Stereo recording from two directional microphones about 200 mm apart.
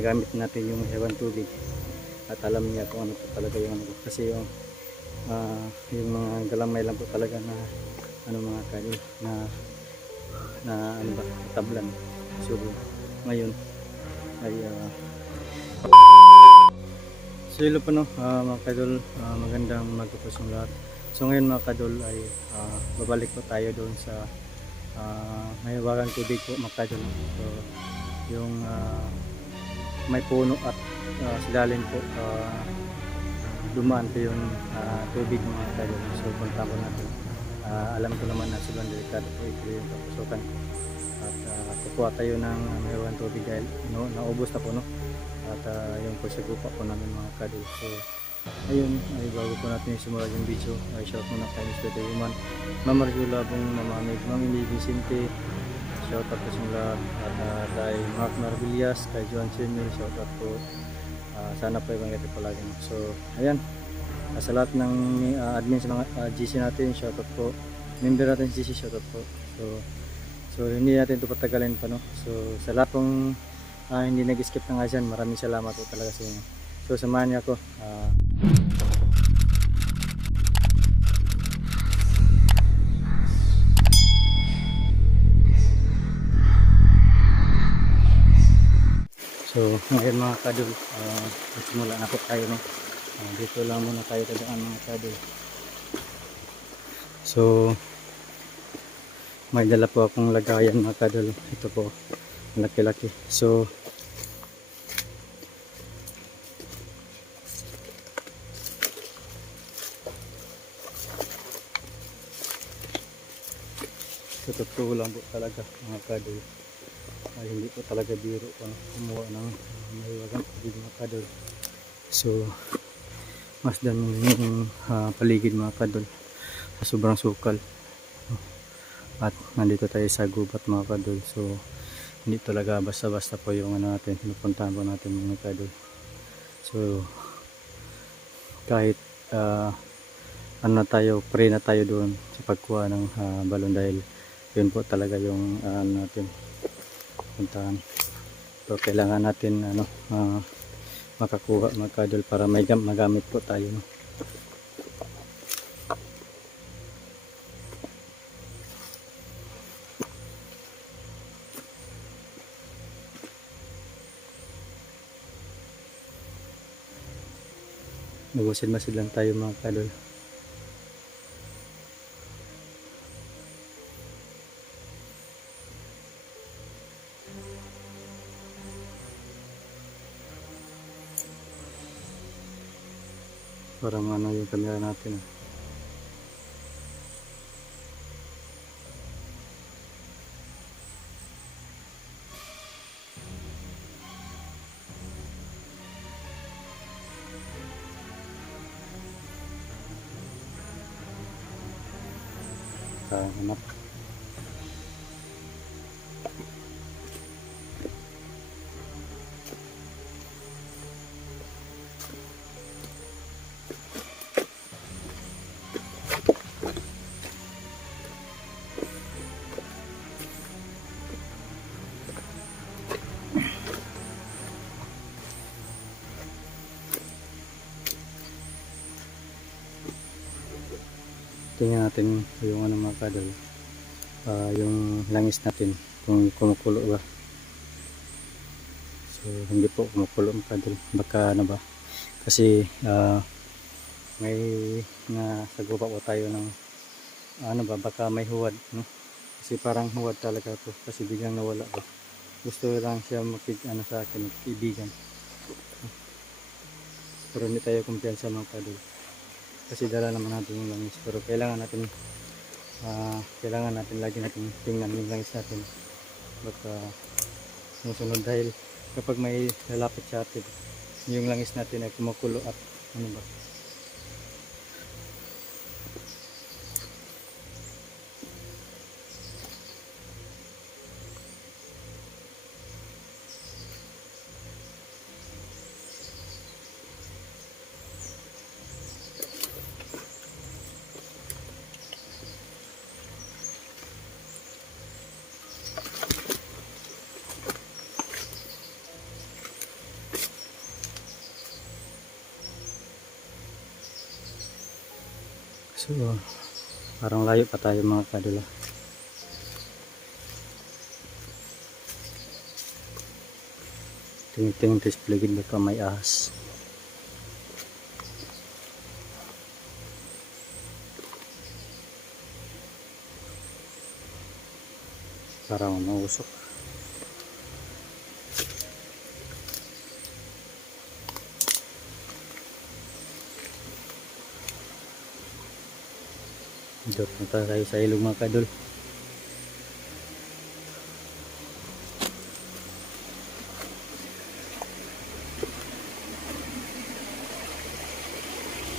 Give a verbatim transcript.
Gamit natin yung hewan tubig at alam niya kung ano po talaga yung ano po. Kasi yung uh, yung mga galamay lang po talaga na ano mga kail na na ano ba, tablan. So ngayon ay uh, so hello po no, uh, mga kadol, uh, magandang magpapasong lahat. So ngayon mga kadol ay uh, babalik po tayo doon sa uh, may hawakan tubig po mga kadol. So yung uh, may puno at uh, silalim po uh, dumaan po yung uh, tubig mga kadol. So punta po natin. Uh, alam ko naman na sobrang delikado po ito yung papusukan ko. At uh, kukuha tayo ng uh, may hawakan tubig dahil no, naubos na po no. At uh, yung pagsagupa po namin mga kadol. So ayun, ay bago po natin simulan yung video, ay shout muna kay Mister Dayman, Mama Marjula Bong, Mama Meg, Mami May Vicente, shout out po sa lahat. At uh, kay Mark Marvillas, kay Joan Senior, shout out po. Uh, sana po ibang ito palagi. So ayan, uh, sa lahat ng uh, admin sa mga uh, G C natin, shout out po. Member natin G C, shout out po. So so hindi natin ito patagalin pa no. So sa lahat pong uh, hindi nag-skip ng asyan, maraming salamat po talaga sa inyo. So samahan niyo ako. Uh, so ngayon mga kadol, uh, simula na po tayo no. Uh, dito lang muna tayo tadaan mga kadol. So may dala po akong lagayan mga kadol. Ito po, laki-laki. So totoo lang po talaga mga kadol, ay hindi po talaga biro po kumuha ng may hawakan tubig mga kadol. So mas dan yung uh, paligid mga kadol, sobrang sukal at nandito tayo sa gubat mga kadol. So hindi talaga basta-basta po yung ano natin, pinupuntahan po natin mga kadol. So kahit uh, ano na tayo, pray na tayo doon sa pagkuha ng uh, balon dahil yun po talaga yung uh, natin puntahan. So kailangan natin ano uh, makakuha mga kadol para may magamit po tayo no. Mabusid-masid lang tayo mga kadol. Parang ano yung camera natin. Ah. Hanap. Tingnan natin yung ano mga kadol, uh, yung langis natin kung kumukulo ba. So hindi po kumukulo mga kadol, baka ano ba, kasi uh, may nasagupa po tayo ng ano ba, baka may huwad, no? Kasi parang huwad talaga po, kasi biglang nawala ba. Gusto lang siya makig ano sa akin, kaibigan, pero hindi tayo kumpiyansa mga kadol. Kasi dala naman natin yung langis, pero kailangan natin uh, kailangan natin lagi natin tingnan yung langis natin baka sumusunod, dahil kapag may lalapit sa atin yung langis natin ay kumukulo at ano ba. So, parang layo pa tayo mga kadol. Tingin-tingin tayo sa paligid, baka may ahas. Parang mausok. Dito na tayo sa ilog mga kadol.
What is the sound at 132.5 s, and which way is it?
Speech, centre (ahead or behind).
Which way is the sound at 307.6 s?
25° left (ahead or behind).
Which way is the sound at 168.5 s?
Centre (ahead or behind).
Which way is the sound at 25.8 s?
Centre (ahead or behind).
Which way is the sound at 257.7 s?
Centre (ahead or behind).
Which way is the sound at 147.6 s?
20° left (ahead or behind).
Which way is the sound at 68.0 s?
Centre (ahead or behind).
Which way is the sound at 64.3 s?
5° right (ahead or behind).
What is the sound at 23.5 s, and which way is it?
Speech, 5° right (ahead or behind).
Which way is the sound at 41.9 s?
5° right (ahead or behind).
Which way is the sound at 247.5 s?
Centre (ahead or behind).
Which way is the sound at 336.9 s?
5° left (ahead or behind).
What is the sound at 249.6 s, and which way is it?
Speech, centre (ahead or behind).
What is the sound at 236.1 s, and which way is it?
Speech, 30° left (ahead or behind).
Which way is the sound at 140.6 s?
15° right (ahead or behind).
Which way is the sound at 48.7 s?
Centre (ahead or behind).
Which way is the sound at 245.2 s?
5° right (ahead or behind).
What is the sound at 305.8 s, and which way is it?
Speech, centre (ahead or behind).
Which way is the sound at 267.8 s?
5° left (ahead or behind).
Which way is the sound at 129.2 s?
10° right (ahead or behind).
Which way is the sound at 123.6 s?
10° right (ahead or behind).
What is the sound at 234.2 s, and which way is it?
Speech, 20° left (ahead or behind).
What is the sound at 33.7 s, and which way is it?
Speech, centre (ahead or behind).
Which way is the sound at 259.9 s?
Centre (ahead or behind).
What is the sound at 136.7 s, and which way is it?
Speech, 10° right (ahead or behind).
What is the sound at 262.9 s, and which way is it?
Speech, centre (ahead or behind).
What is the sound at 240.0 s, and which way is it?
Speech, 15° left (ahead or behind).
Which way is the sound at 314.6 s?
Centre (ahead or behind).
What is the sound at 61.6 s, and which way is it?
Speech, 5° right (ahead or behind).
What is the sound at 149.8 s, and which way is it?
Speech, 25° left (ahead or behind).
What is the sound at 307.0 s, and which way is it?
Speech, 10° left (ahead or behind).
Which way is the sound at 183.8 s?
5° right (ahead or behind).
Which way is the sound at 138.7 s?
20° right (ahead or behind).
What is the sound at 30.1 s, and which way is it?
Speech, centre (ahead or behind).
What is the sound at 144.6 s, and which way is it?
Speech, 10° left (ahead or behind).